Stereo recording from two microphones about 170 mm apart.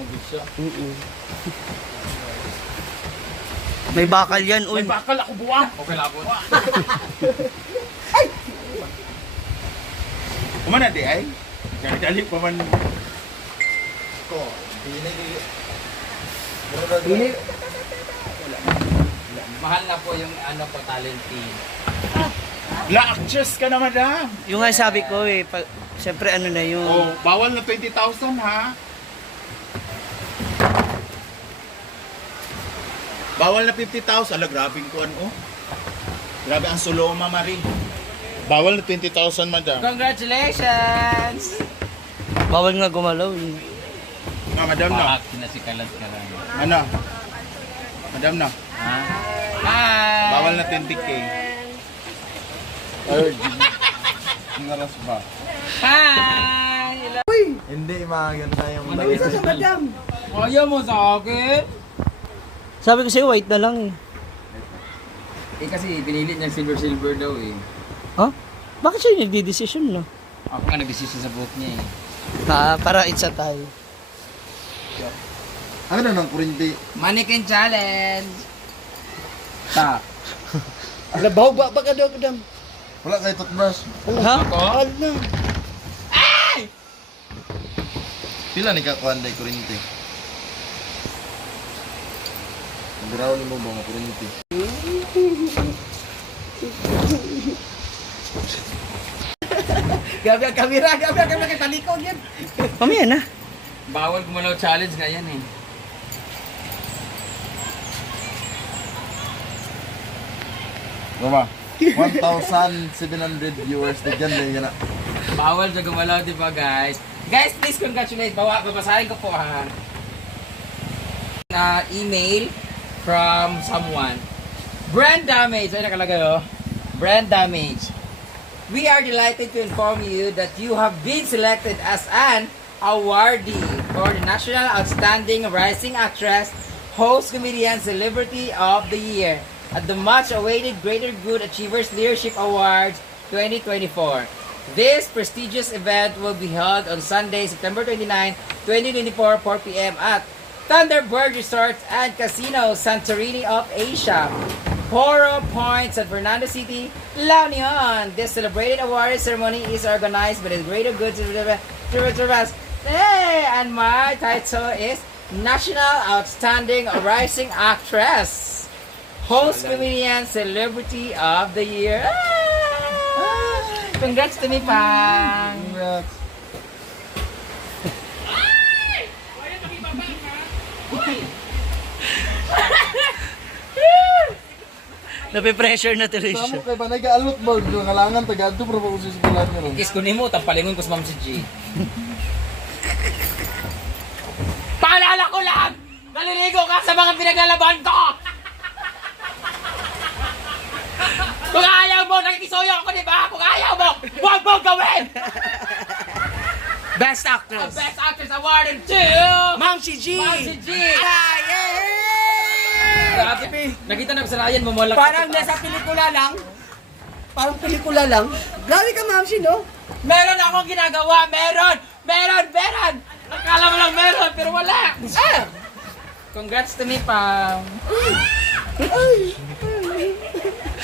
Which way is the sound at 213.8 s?
10° left (ahead or behind).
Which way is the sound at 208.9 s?
35° left (ahead or behind).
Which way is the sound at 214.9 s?
65° left (ahead or behind).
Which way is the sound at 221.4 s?
5° left (ahead or behind).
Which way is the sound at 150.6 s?
10° left (ahead or behind).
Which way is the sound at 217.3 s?
40° left (ahead or behind).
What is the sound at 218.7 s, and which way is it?
A woman's voice, 40° left (ahead or behind).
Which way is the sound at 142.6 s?
10° left (ahead or behind).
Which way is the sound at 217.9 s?
25° left (ahead or behind).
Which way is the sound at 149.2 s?
5° left (ahead or behind).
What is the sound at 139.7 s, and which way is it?
A woman's voice, 10° left (ahead or behind).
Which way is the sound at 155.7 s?
10° left (ahead or behind).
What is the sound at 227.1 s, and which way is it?
Speech, 5° left (ahead or behind).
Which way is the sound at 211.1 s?
50° left (ahead or behind).